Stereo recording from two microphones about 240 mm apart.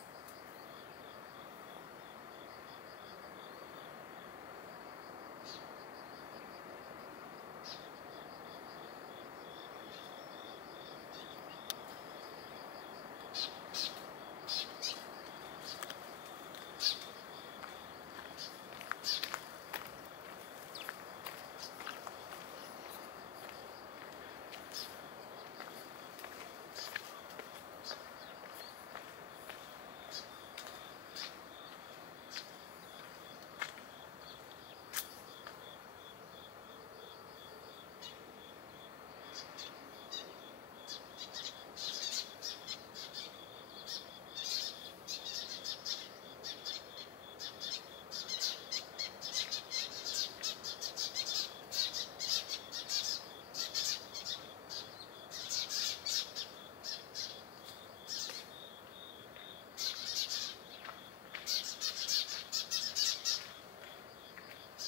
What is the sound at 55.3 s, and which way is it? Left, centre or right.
Bird, centre.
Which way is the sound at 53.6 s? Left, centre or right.
Centre.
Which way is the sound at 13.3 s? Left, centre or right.
Centre.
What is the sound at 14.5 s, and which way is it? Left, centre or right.
Bird, centre.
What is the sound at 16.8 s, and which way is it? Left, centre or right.
Bird, centre.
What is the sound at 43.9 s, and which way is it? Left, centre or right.
Bird, centre.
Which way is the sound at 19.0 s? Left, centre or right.
Centre.